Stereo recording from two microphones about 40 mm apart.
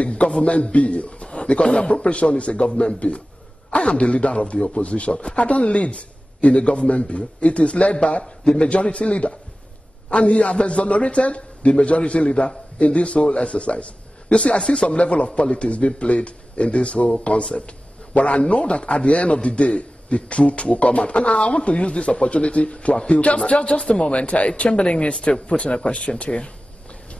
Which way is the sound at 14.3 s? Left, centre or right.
Left.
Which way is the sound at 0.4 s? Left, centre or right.
Left.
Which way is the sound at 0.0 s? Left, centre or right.
Left.